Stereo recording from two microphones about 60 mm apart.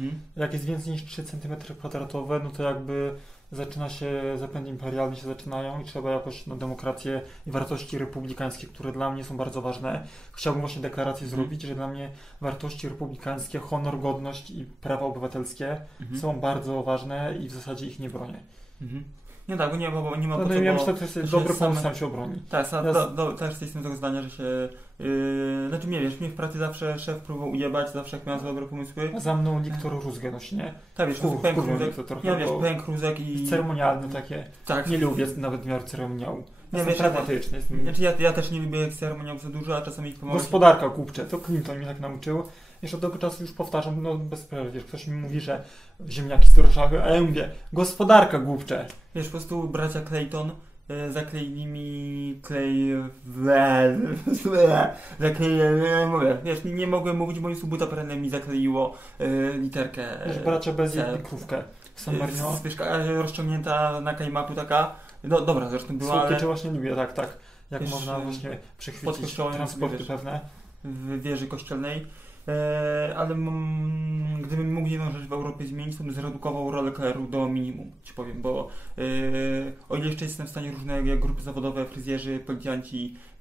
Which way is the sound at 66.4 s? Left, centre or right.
Centre.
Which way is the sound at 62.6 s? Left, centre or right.
Right.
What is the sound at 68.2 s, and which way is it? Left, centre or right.
Speech, centre.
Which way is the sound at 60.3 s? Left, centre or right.
Centre.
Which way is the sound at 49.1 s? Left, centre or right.
Right.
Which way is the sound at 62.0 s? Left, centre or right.
Centre.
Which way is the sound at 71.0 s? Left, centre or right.
Right.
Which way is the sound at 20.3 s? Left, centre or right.
Centre.